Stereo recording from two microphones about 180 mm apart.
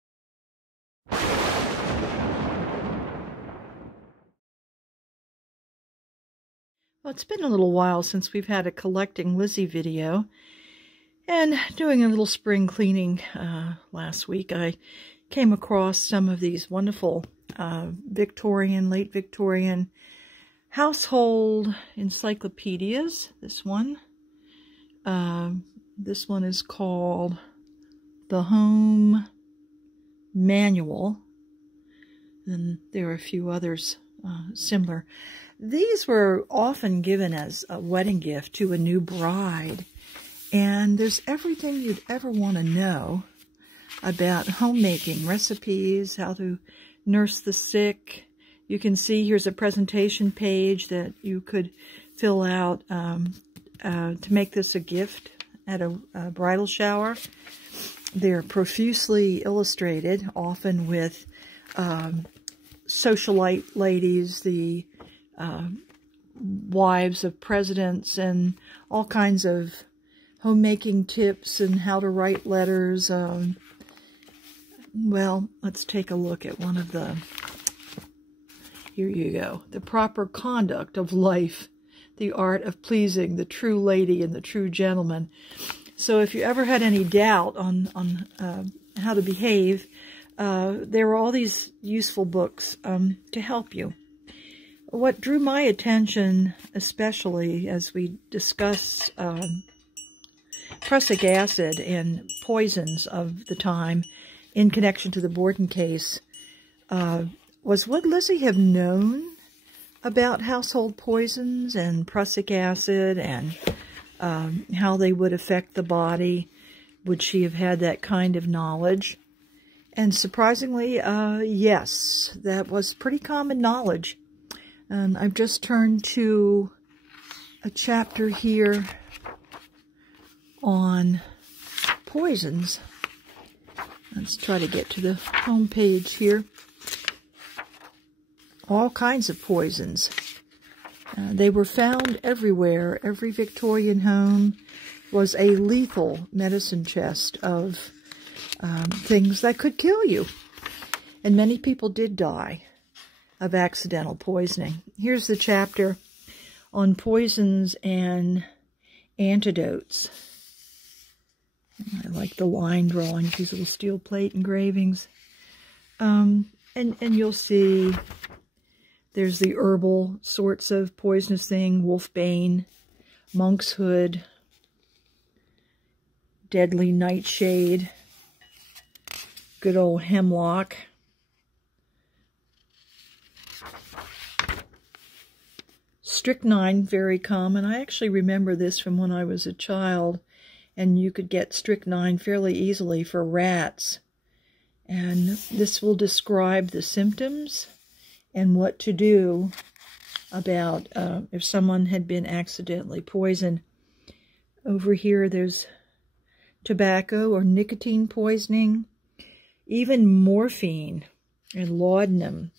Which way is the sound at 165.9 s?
10° right (ahead or behind).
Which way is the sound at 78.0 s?
40° right (ahead or behind).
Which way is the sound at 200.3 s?
5° left (ahead or behind).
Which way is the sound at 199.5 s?
5° right (ahead or behind).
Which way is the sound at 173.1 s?
5° left (ahead or behind).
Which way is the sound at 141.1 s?
25° right (ahead or behind).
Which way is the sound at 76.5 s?
Centre (ahead or behind).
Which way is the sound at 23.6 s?
10° right (ahead or behind).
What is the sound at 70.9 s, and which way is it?
Speech, 25° right (ahead or behind).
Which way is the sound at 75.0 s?
20° right (ahead or behind).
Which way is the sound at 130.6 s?
30° right (ahead or behind).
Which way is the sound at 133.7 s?
25° right (ahead or behind).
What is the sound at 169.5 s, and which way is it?
Speech, 10° right (ahead or behind).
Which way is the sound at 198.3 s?
10° left (ahead or behind).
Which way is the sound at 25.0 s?
5° right (ahead or behind).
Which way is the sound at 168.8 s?
15° right (ahead or behind).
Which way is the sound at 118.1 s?
10° right (ahead or behind).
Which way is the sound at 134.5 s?
25° right (ahead or behind).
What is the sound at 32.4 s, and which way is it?
Speech, 5° right (ahead or behind).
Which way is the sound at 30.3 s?
5° right (ahead or behind).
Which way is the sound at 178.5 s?
50° right (ahead or behind).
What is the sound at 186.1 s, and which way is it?
Speech, 10° right (ahead or behind).